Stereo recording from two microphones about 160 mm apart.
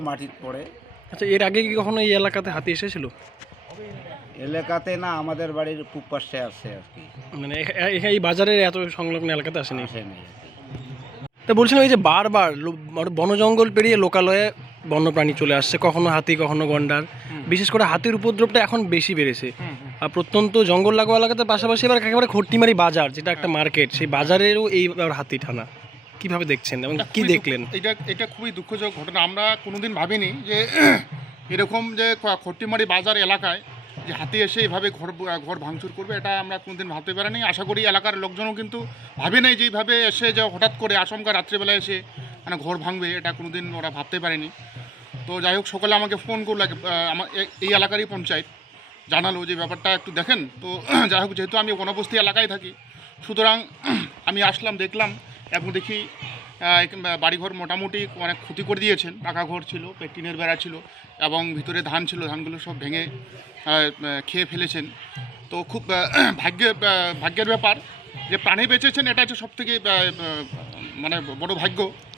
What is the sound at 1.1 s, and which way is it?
A man's voice, 10° left (ahead or behind).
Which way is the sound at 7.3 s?
5° left (ahead or behind).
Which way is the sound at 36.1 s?
20° left (ahead or behind).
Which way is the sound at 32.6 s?
5° right (ahead or behind).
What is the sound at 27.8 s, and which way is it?
A man's voice, 10° right (ahead or behind).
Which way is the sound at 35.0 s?
20° left (ahead or behind).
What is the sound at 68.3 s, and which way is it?
Speech, 15° right (ahead or behind).